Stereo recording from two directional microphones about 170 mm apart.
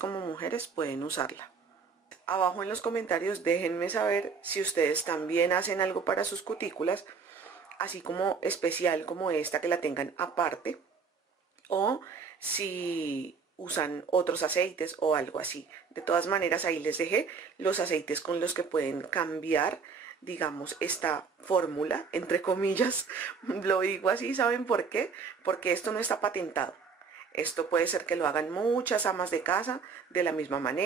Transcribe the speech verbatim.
como mujeres pueden usarla. Abajo en los comentarios déjenme saber si ustedes también hacen algo para sus cutículas, así como especial como esta, que la tengan aparte, o si usan otros aceites o algo así. De todas maneras, ahí les dejé los aceites con los que pueden cambiar, digamos, esta fórmula, entre comillas. Lo digo así, ¿saben por qué? Porque esto no está patentado. Esto puede ser que lo hagan muchas amas de casa de la misma manera.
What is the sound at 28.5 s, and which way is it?
Speech, 30° left (ahead or behind).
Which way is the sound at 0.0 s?
25° left (ahead or behind).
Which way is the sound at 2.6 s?
15° left (ahead or behind).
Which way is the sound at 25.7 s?
10° left (ahead or behind).